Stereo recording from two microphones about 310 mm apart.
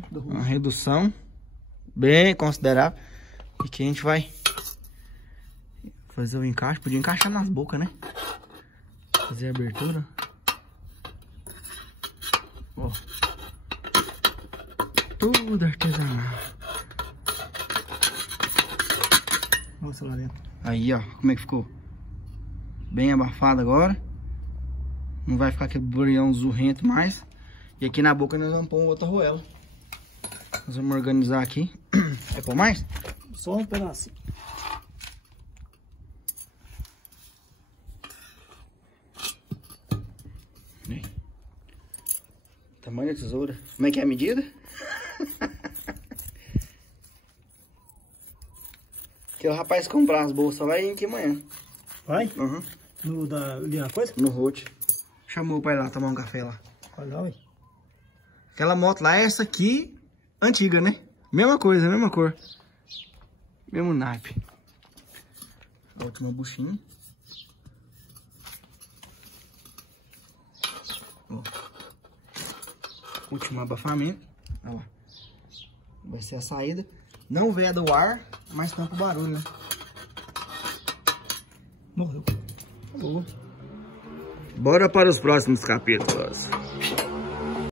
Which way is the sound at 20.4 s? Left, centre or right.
Centre.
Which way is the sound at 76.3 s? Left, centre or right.
Centre.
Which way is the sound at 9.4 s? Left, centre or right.
Centre.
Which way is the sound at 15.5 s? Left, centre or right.
Centre.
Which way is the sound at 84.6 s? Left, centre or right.
Centre.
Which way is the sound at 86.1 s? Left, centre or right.
Centre.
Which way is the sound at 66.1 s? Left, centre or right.
Centre.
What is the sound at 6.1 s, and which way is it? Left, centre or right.
Speech, centre.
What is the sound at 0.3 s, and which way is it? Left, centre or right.
Speech, centre.